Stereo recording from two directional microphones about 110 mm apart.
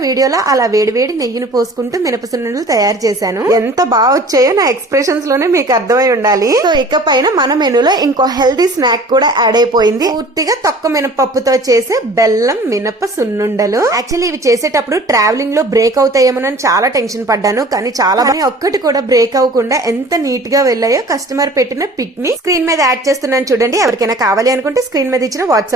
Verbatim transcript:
వీడియోలో అలా వేడివేడి నెయ్యిని పోసుకుంటూ మినపసున్నుండలు తయారు చేశాను. ఎంత బాగా వచ్చాయో నా ఎక్స్ప్రెషన్స్ లోనే మీకు అర్థమై ఉండాలి. సో ఇక పైన మన మెనూలో ఇంకో హెల్దీ స్నాక్ కూడా యాడ్ అయిపోయింది. పూర్తిగా తొక్క మినపప్పుతో చేసే బెల్లం మినప సున్నుండలు. యాక్చువల్లీ ఇవి చేసేటప్పుడు ట్రావెలింగ్ లో బ్రేక్ అవుతాయేమోనని చాలా టెన్షన్ పడ్డాను, కానీ చాలా బాగా ఒక్కటి కూడా బ్రేక్ అవ్వకుండా ఎంత నీట్ గా వెళ్ళాయో. కస్టమర్ పెట్టిన పిక్ ని స్క్రీన్ మీద యాడ్ చేస్తున్నాను చూడండి. ఎవరికైనా కావాలి అనుకుంటే స్క్రీన్ మీద ఇచ్చిన వాట్సాప్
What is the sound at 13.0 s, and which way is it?
A woman's voice, 30° right (ahead or behind).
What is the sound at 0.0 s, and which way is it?
A woman's voice, 35° right (ahead or behind).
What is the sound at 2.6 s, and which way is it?
A woman's voice, 35° right (ahead or behind).